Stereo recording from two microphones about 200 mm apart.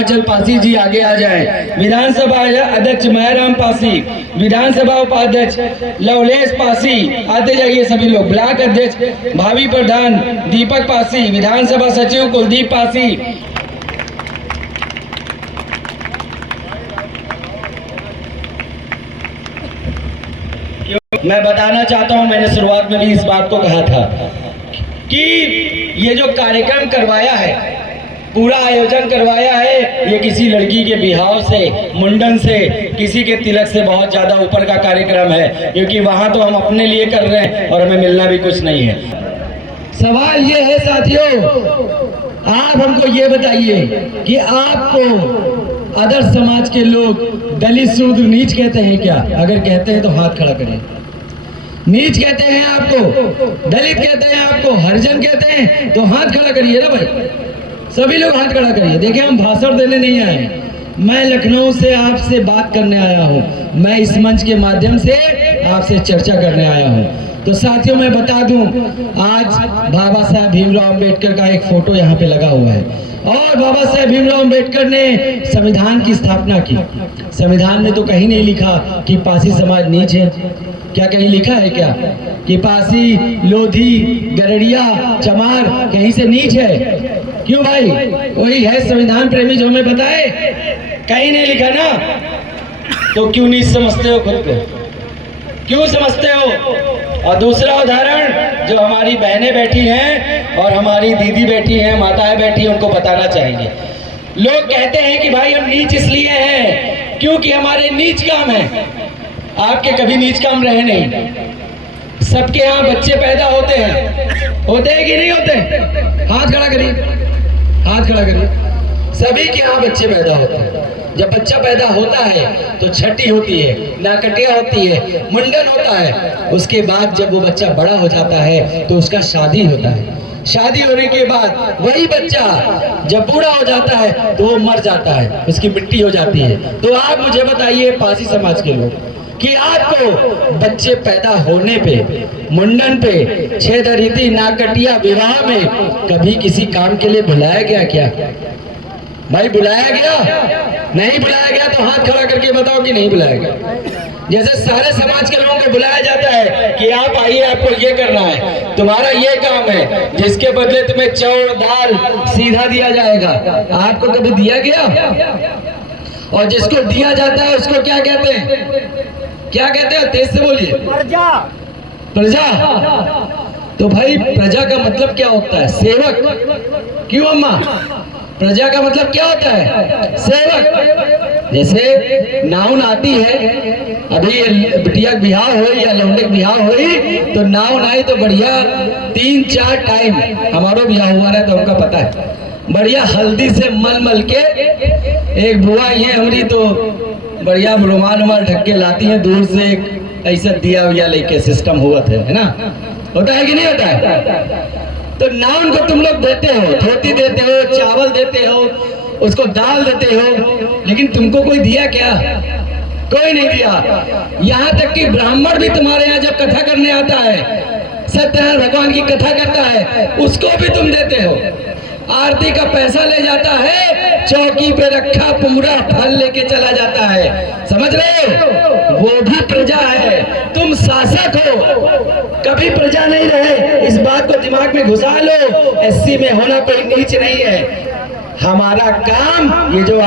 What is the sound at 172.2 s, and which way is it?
A man's voice, 50° right (ahead or behind).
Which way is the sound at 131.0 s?
55° right (ahead or behind).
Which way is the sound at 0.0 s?
45° right (ahead or behind).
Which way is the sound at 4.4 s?
5° right (ahead or behind).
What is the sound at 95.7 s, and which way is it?
A man's voice, 30° right (ahead or behind).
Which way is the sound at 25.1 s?
35° right (ahead or behind).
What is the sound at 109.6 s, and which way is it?
A man's voice, 30° right (ahead or behind).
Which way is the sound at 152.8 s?
45° right (ahead or behind).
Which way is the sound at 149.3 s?
45° right (ahead or behind).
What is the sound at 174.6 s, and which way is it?
A man's voice, 50° right (ahead or behind).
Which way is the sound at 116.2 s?
50° right (ahead or behind).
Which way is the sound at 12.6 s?
30° right (ahead or behind).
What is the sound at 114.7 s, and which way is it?
A man's voice, 35° right (ahead or behind).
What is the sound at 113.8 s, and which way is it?
A man's voice, 5° right (ahead or behind).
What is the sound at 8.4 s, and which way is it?
A man's voice, 5° right (ahead or behind).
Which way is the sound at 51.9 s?
45° right (ahead or behind).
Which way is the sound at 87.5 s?
45° right (ahead or behind).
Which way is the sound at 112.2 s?
30° right (ahead or behind).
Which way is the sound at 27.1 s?
50° left (ahead or behind).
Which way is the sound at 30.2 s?
35° right (ahead or behind).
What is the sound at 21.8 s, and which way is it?
A man's voice, 35° right (ahead or behind).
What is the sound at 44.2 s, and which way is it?
A man's voice, 45° right (ahead or behind).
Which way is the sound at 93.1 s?
30° right (ahead or behind).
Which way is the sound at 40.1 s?
45° right (ahead or behind).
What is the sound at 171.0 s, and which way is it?
A man's voice, 35° right (ahead or behind).